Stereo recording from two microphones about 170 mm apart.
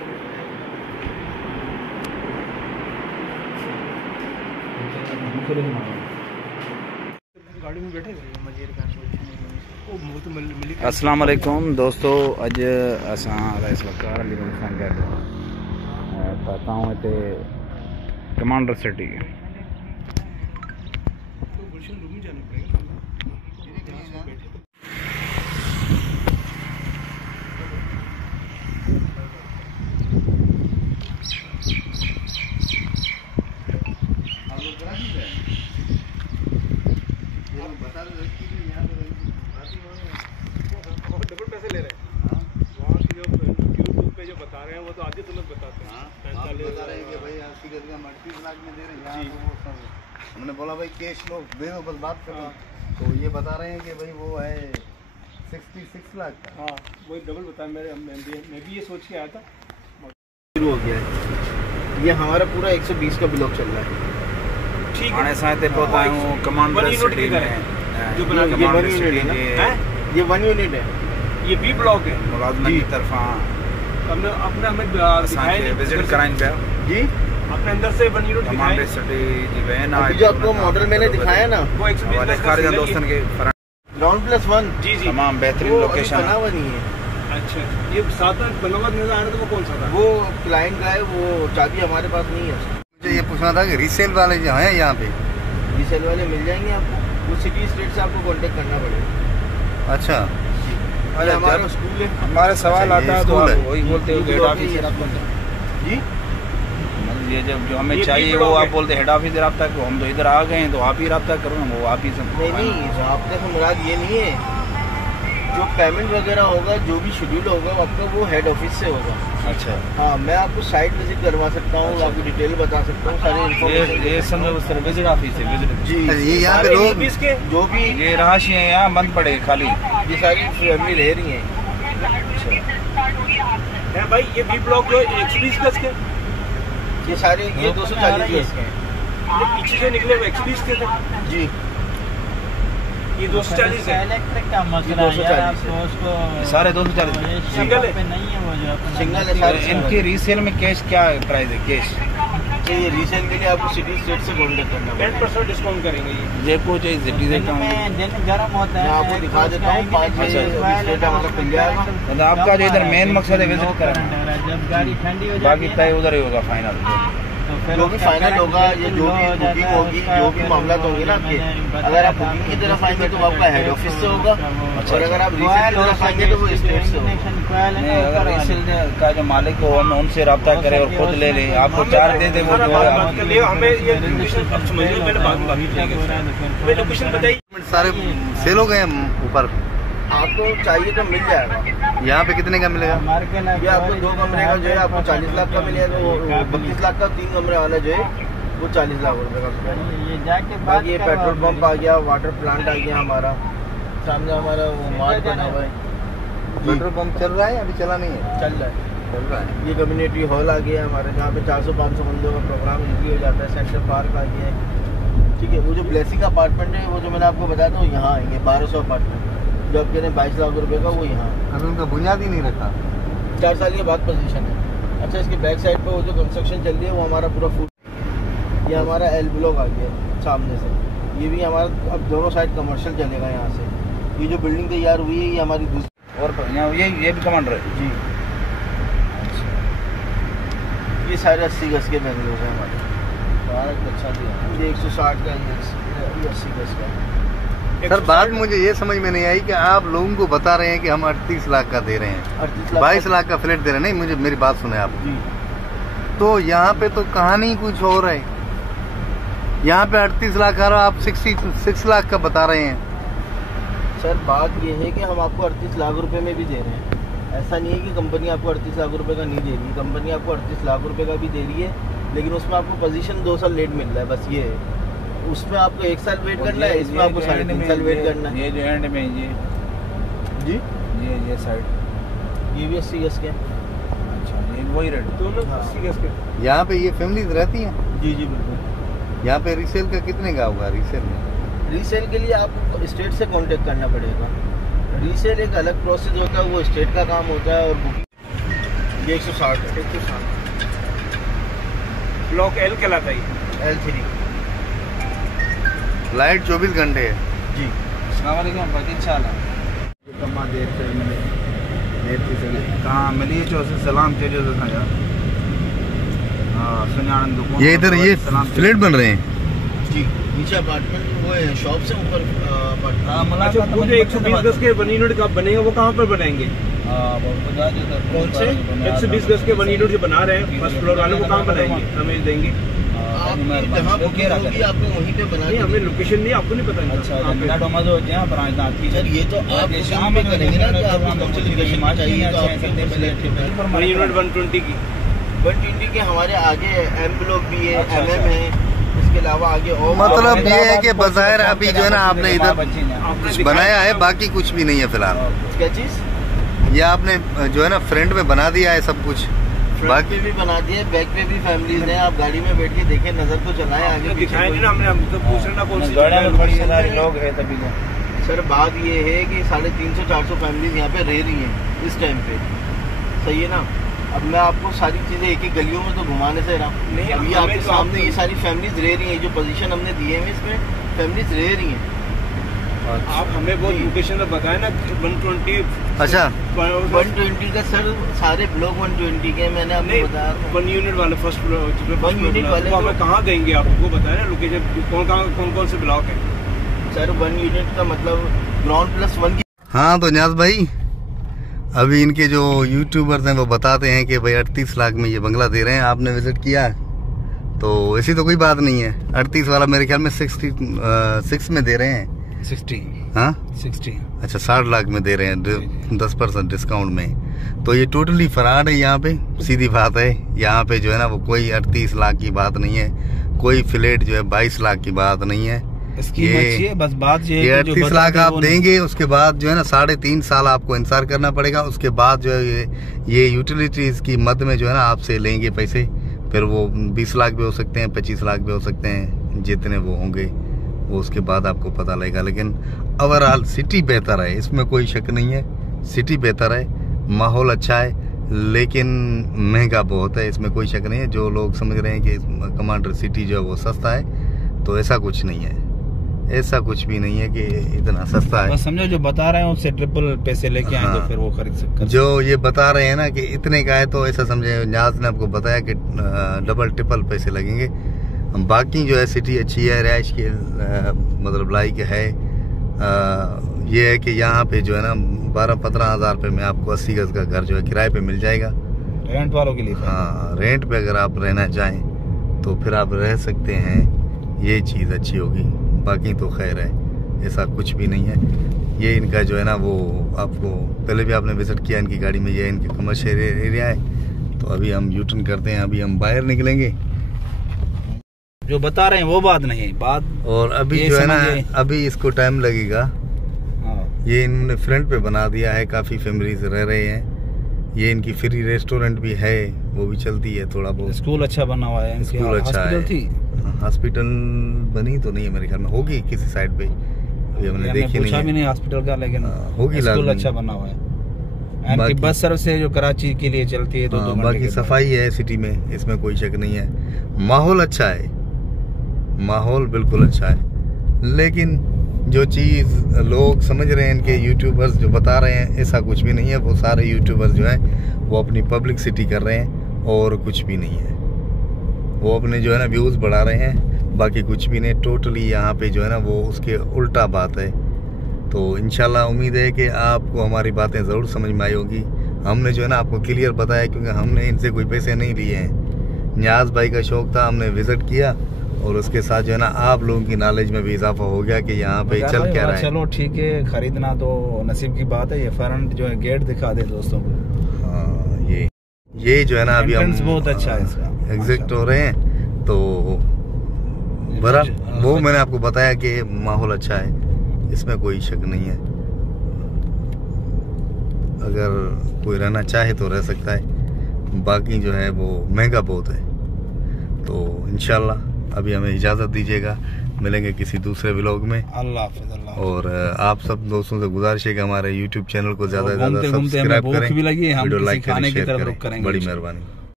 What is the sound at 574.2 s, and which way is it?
Speech, 5° left (ahead or behind).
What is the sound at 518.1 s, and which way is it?
Speech, 30° left (ahead or behind).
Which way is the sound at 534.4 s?
5° right (ahead or behind).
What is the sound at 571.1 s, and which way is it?
Speech, 5° left (ahead or behind).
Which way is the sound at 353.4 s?
Centre (ahead or behind).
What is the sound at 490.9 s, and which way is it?
Speech, centre (ahead or behind).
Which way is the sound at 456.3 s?
5° left (ahead or behind).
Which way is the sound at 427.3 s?
5° left (ahead or behind).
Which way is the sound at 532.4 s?
5° right (ahead or behind).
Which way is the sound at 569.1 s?
Centre (ahead or behind).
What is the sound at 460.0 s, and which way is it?
Speech, 35° left (ahead or behind).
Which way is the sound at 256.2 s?
Centre (ahead or behind).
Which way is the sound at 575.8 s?
5° left (ahead or behind).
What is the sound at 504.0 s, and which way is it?
A man's voice, 10° right (ahead or behind).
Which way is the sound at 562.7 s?
30° left (ahead or behind).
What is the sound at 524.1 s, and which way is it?
A man's voice, 20° right (ahead or behind).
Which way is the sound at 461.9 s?
5° right (ahead or behind).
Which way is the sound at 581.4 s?
5° left (ahead or behind).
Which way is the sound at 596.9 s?
35° left (ahead or behind).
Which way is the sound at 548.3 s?
5° right (ahead or behind).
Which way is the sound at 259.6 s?
10° left (ahead or behind).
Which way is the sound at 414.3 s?
5° left (ahead or behind).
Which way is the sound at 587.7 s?
Centre (ahead or behind).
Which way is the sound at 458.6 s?
60° left (ahead or behind).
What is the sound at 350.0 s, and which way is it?
Speech, 15° left (ahead or behind).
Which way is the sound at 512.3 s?
10° right (ahead or behind).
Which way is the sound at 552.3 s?
5° right (ahead or behind).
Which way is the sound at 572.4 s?
5° left (ahead or behind).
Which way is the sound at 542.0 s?
Centre (ahead or behind).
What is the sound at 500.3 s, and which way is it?
Speech, 5° right (ahead or behind).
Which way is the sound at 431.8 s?
5° left (ahead or behind).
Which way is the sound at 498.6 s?
40° left (ahead or behind).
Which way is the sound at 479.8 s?
Centre (ahead or behind).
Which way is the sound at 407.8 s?
15° left (ahead or behind).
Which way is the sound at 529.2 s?
5° right (ahead or behind).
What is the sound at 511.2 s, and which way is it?
Speech, 30° left (ahead or behind).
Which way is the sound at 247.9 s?
5° left (ahead or behind).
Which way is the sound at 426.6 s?
50° left (ahead or behind).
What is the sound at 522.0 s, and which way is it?
Speech, 30° left (ahead or behind).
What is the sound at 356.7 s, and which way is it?
Speech, centre (ahead or behind).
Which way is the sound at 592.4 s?
Centre (ahead or behind).